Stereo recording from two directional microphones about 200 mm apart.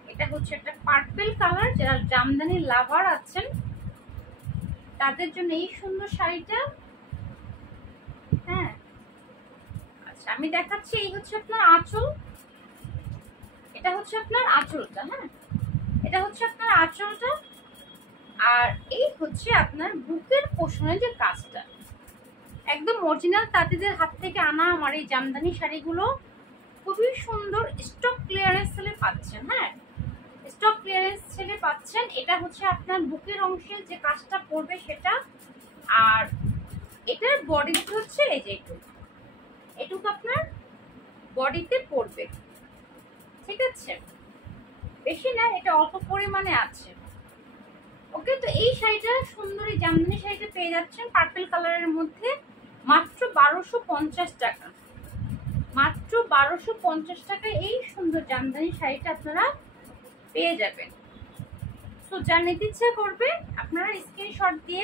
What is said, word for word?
এটা হচ্ছে একটা পার্পল কালার, যারা জামদানি লাভার আছেন তাদের জন্য এই সুন্দর শাড়িটা। হ্যাঁ আচ্ছা আমি দেখাচ্ছি, এই হচ্ছে আপনার আঁচল, এটা হচ্ছে আপনার আঁচলটা। হ্যাঁ এটা হচ্ছে আপনার আঁচলটা, আর এই হচ্ছে আপনার বুকের পোষণের যে কাজটা, একদম অরিজিনাল তাঁতিদের হাত থেকে আনা আমার এই জামদানি শাড়িগুলো খুবই সুন্দর স্টক ক্লিয়ারেন্স সেলে পাচ্ছেন। হ্যাঁ স্টক ক্লিয়ারেন্স সেলে পাচ্ছেন। এটা হচ্ছে আপনার বুকের অংশে যে কাজটা পড়বে সেটা, আর এটার বডিতে হচ্ছে এই যে এটুকু এটুকু আপনার বডিতে পড়বে, ঠিক আছে, বেশি না, এটা অল্প পরিমাণে আছে। ওকে, তো এই শাড়িটা সুন্দর এই জামদানি শাড়িটা পেয়ে যাচ্ছেন পার্পল কালারের মধ্যে মাত্র বারোশো পঞ্চাশ টাকা। মাত্র বারোশো পঞ্চাশ টাকায় এই সুন্দর জামদানি শাড়িটা আপনারা পেয়ে যাবেন। তো যা নিতে ইচ্ছা করবে আপনারা স্ক্রিনশট দিয়ে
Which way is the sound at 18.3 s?
10° left (ahead or behind).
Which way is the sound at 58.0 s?
15° left (ahead or behind).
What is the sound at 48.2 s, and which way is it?
A woman's voice, 15° left (ahead or behind).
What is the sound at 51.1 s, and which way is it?
A woman's voice, 10° left (ahead or behind).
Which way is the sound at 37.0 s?
10° left (ahead or behind).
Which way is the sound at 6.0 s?
15° left (ahead or behind).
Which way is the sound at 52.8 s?
10° left (ahead or behind).